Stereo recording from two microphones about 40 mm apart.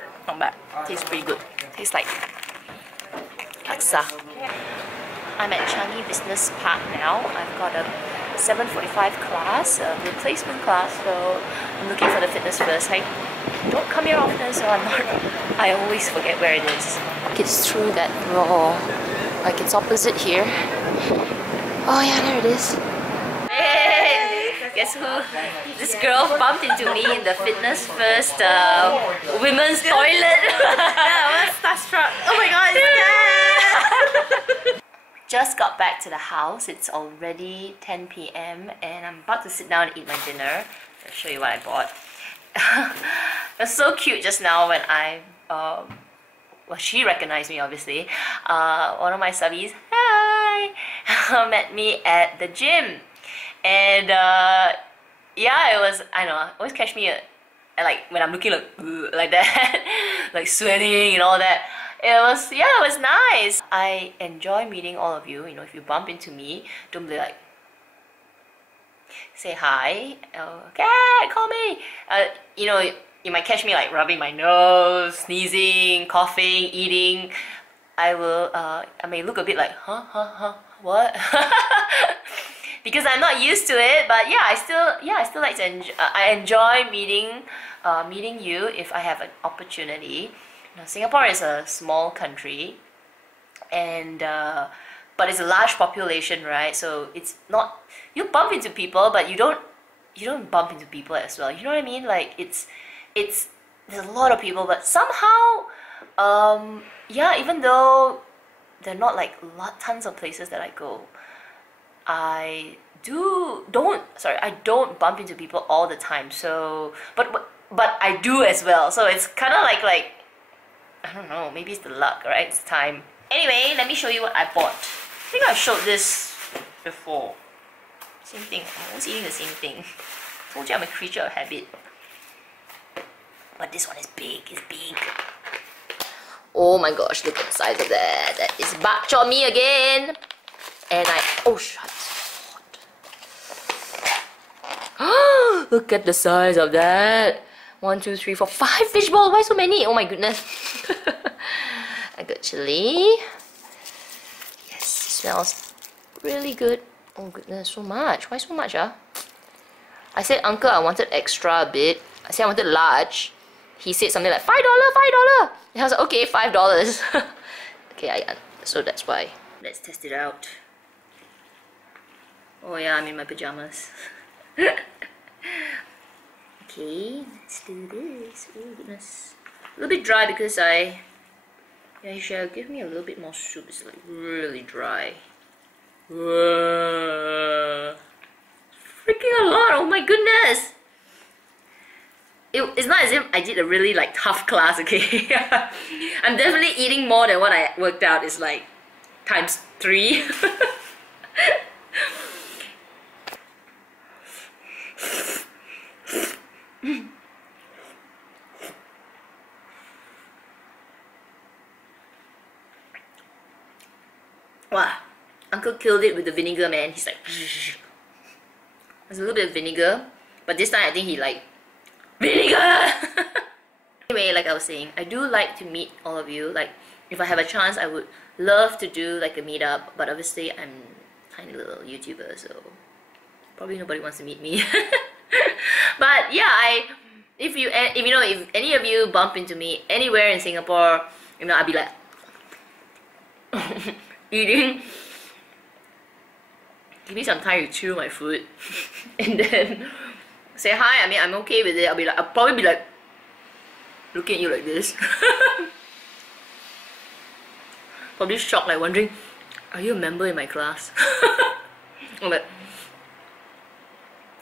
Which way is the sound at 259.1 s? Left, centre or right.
Centre.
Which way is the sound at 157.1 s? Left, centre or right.
Centre.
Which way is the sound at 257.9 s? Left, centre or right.
Centre.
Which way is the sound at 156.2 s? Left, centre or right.
Centre.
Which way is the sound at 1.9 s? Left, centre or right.
Centre.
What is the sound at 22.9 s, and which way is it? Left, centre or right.
Vehicle, centre.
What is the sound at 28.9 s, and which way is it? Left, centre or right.
A woman's voice, centre.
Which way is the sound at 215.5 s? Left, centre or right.
Centre.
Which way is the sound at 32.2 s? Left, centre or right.
Centre.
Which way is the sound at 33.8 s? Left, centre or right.
Centre.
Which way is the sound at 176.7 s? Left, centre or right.
Centre.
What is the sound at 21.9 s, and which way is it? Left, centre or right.
Speech, centre.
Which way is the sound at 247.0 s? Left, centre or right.
Centre.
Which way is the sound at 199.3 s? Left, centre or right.
Centre.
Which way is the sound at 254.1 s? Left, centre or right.
Centre.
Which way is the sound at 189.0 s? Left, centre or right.
Centre.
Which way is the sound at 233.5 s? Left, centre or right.
Centre.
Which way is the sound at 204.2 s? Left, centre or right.
Centre.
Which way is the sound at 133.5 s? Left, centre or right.
Centre.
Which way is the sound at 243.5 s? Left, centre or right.
Centre.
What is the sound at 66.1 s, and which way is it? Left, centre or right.
A woman's voice, centre.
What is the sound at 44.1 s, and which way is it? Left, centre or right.
Speech, centre.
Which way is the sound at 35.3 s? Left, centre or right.
Centre.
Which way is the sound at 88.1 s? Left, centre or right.
Centre.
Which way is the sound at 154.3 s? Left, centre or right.
Centre.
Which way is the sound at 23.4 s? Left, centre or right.
Centre.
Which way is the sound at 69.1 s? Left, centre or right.
Centre.